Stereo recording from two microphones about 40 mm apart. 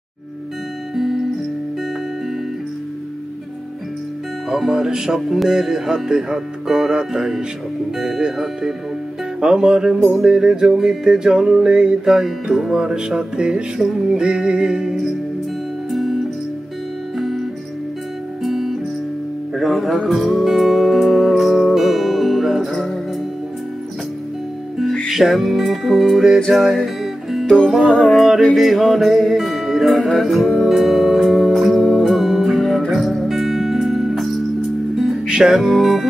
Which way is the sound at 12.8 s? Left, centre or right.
Centre.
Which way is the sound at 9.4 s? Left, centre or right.
Right.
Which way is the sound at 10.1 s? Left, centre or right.
Centre.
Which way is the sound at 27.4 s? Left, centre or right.
Centre.